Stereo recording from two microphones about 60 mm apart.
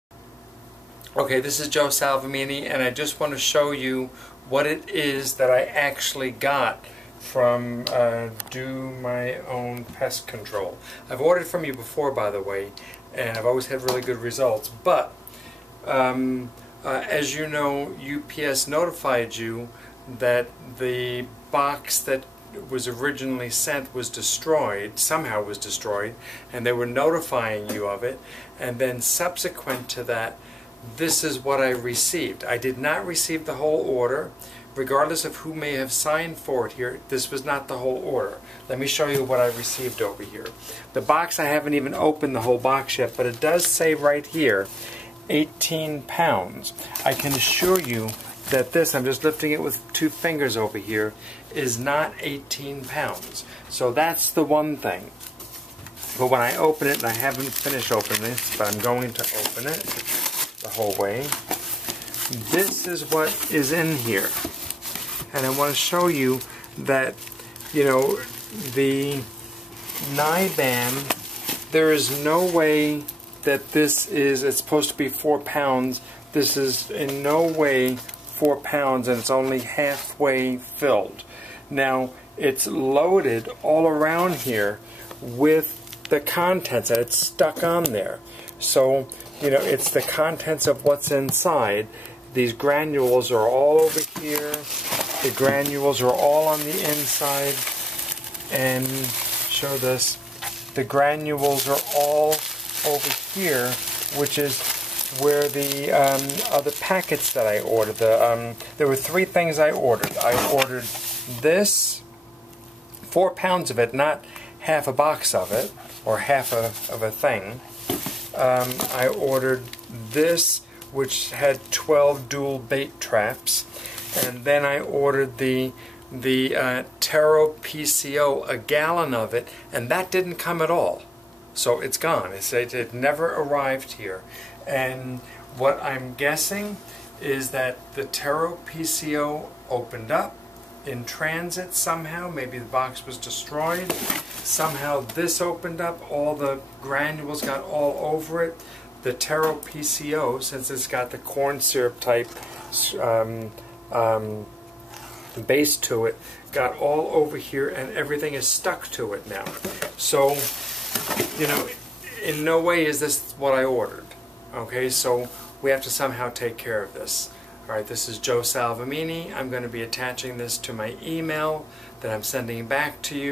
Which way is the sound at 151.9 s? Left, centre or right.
Right.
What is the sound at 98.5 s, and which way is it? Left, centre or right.
Speech, centre.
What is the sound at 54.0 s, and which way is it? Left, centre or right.
Speech, right.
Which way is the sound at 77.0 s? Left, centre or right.
Centre.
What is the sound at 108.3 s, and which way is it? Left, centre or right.
Speech, centre.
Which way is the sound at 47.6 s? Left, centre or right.
Centre.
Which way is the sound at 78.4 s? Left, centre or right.
Right.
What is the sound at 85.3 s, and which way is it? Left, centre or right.
Speech, centre.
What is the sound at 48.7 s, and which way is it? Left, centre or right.
Speech, right.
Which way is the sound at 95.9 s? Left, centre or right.
Centre.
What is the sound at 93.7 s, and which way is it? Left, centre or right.
Speech, centre.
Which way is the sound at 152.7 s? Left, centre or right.
Right.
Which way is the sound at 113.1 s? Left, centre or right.
Centre.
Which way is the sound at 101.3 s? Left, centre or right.
Centre.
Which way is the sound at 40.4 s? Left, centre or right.
Centre.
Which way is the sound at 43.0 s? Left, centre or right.
Centre.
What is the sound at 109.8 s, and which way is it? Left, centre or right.
Speech, centre.